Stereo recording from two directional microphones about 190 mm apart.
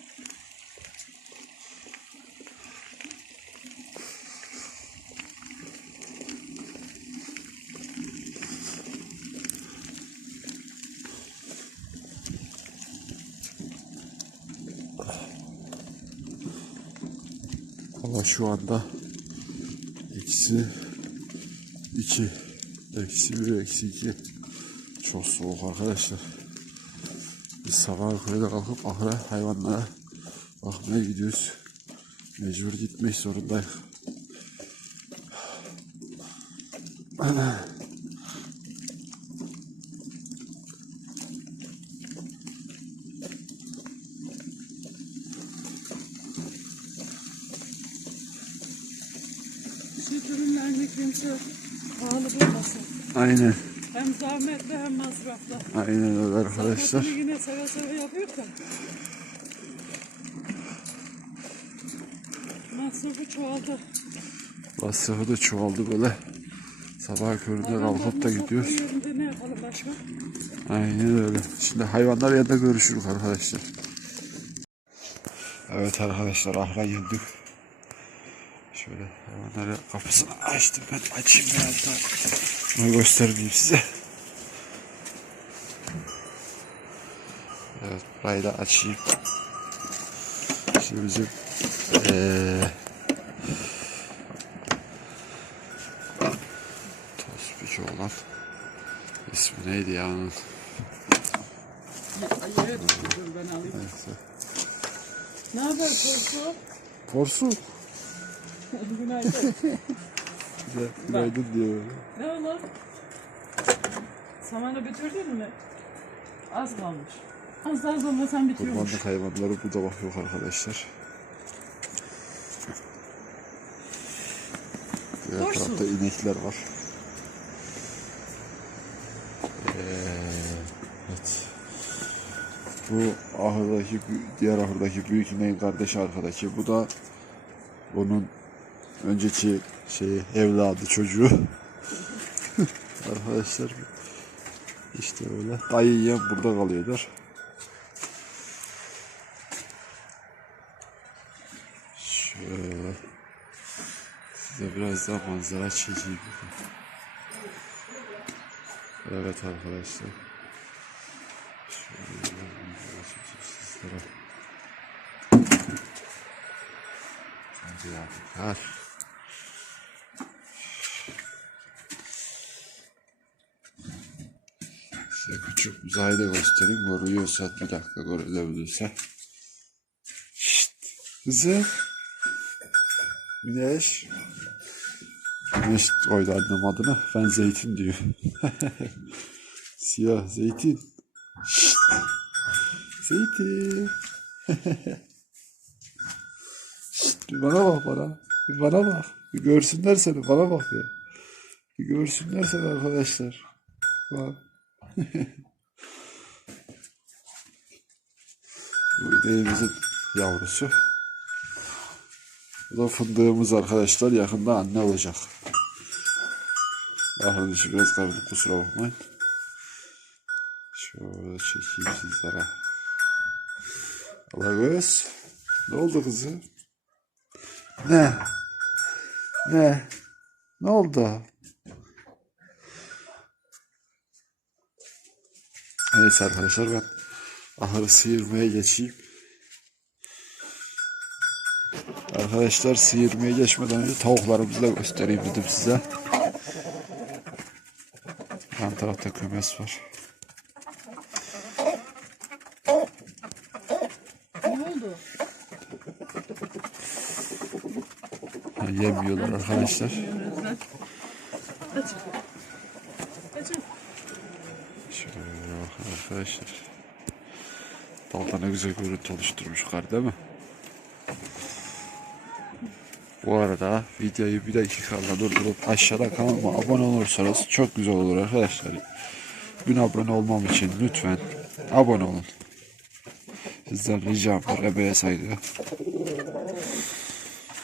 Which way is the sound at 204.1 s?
5° right (ahead or behind).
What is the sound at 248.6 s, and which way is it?
Speech, 5° right (ahead or behind).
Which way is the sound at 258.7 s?
10° left (ahead or behind).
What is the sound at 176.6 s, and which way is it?
Speech, 25° left (ahead or behind).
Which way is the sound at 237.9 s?
10° right (ahead or behind).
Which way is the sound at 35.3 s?
25° right (ahead or behind).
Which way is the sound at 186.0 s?
15° left (ahead or behind).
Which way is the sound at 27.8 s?
25° right (ahead or behind).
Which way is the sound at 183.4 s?
15° left (ahead or behind).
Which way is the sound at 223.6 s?
5° right (ahead or behind).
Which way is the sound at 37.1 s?
25° right (ahead or behind).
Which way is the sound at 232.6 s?
Centre (ahead or behind).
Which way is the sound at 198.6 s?
5° right (ahead or behind).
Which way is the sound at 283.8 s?
10° right (ahead or behind).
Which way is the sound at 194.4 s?
30° right (ahead or behind).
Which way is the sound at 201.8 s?
10° right (ahead or behind).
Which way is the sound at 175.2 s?
25° left (ahead or behind).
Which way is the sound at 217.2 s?
5° right (ahead or behind).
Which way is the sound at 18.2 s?
20° right (ahead or behind).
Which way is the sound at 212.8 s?
10° left (ahead or behind).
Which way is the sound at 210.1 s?
Centre (ahead or behind).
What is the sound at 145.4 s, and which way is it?
Speech, 10° left (ahead or behind).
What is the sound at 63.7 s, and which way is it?
Music, 50° left (ahead or behind).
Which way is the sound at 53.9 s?
55° left (ahead or behind).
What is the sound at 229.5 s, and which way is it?
Speech, 10° left (ahead or behind).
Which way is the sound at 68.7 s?
50° left (ahead or behind).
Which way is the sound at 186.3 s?
Centre (ahead or behind).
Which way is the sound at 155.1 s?
5° right (ahead or behind).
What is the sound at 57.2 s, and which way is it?
Music, 50° left (ahead or behind).